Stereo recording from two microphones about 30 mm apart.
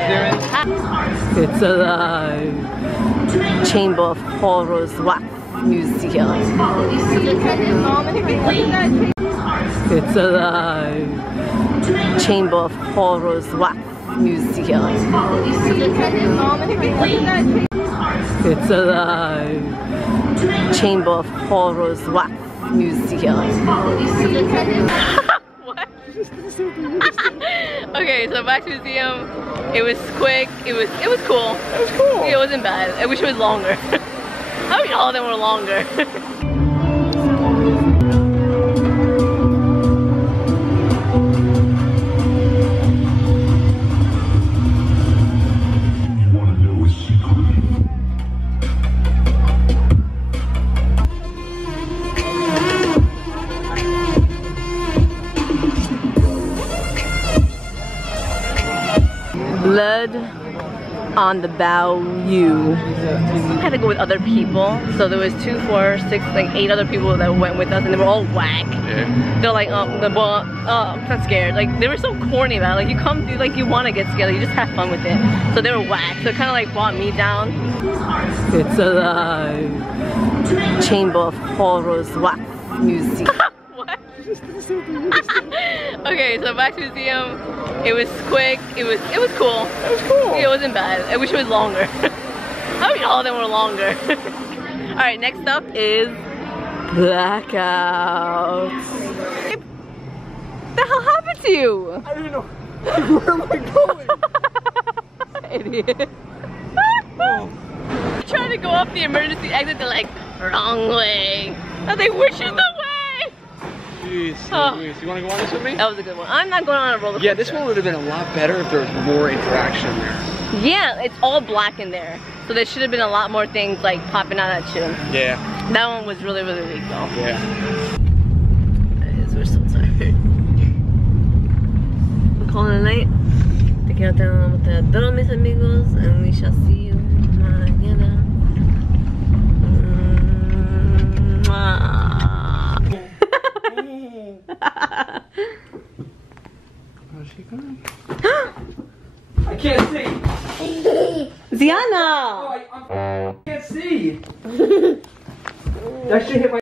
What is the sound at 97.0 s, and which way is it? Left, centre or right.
Speech, left.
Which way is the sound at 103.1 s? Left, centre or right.
Centre.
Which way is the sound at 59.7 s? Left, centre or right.
Centre.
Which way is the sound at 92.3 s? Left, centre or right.
Left.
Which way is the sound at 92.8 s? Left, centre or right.
Centre.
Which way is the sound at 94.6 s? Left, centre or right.
Centre.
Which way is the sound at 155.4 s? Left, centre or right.
Left.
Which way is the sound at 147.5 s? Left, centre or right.
Left.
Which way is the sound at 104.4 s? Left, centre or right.
Right.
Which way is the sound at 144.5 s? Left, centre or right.
Right.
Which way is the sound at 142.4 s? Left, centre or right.
Right.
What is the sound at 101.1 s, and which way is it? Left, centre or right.
Speech, right.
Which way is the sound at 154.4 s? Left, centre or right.
Right.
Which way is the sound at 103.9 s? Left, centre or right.
Right.